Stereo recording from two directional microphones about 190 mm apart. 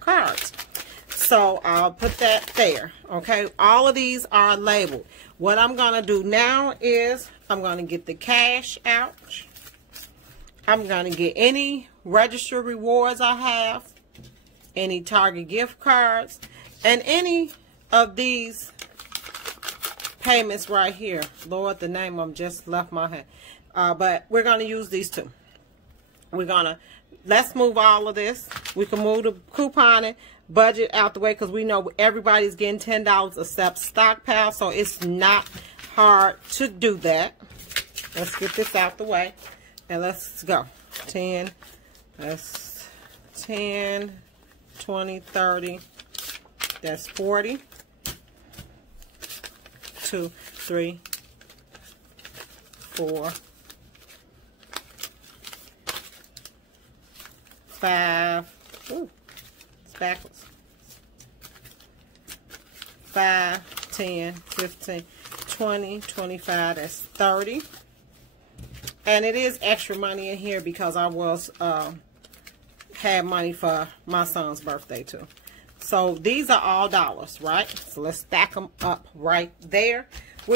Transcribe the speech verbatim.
cards. So I'll put that there. Okay, all of these are labeled. What I'm going to do now is I'm going to get the cash out. I'm going to get any register rewards I have, any Target gift cards, and any of these payments right here. Lord, the name of them just left my head. Uh, but we're going to use these two. We're going to, let's move all of this. We can move the couponing budget out the way because we know everybody's getting ten dollars except Stockpile, so it's not hard to do that. Let's get this out the way and let's go. ten, that's ten, twenty, thirty, that's forty, two, three, four, five, ooh, it's backwards, five, ten, fifteen, twenty, twenty-five, that's thirty. And it is extra money in here because I was uh, had money for my son's birthday too. So these are all dollars, right? So let's stack them up right there.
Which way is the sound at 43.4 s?
40° right (ahead or behind).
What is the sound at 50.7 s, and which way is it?
Speech, 40° right (ahead or behind).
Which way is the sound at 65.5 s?
45° right (ahead or behind).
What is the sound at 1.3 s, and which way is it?
Speech, 45° right (ahead or behind).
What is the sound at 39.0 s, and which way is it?
Speech, 45° right (ahead or behind).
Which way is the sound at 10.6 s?
50° right (ahead or behind).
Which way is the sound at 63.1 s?
40° right (ahead or behind).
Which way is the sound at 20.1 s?
35° right (ahead or behind).